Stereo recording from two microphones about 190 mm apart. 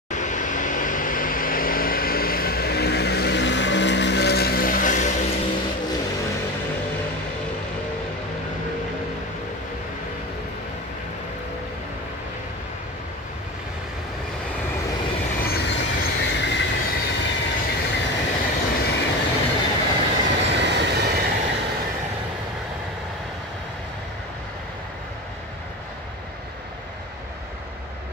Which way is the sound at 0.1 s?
40° left (ahead or behind).